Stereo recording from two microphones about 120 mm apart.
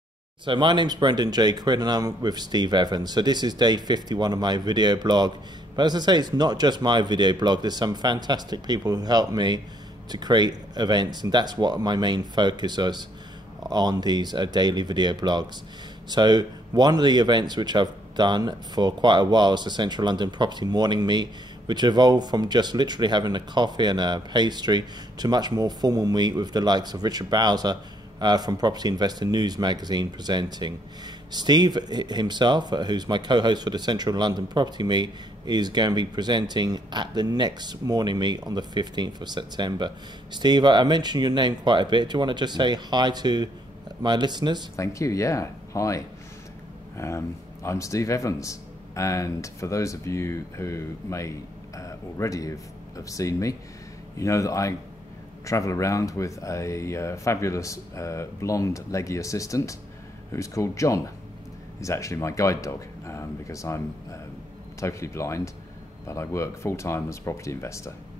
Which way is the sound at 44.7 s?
25° left (ahead or behind).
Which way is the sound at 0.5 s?
40° right (ahead or behind).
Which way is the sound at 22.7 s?
35° right (ahead or behind).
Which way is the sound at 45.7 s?
25° left (ahead or behind).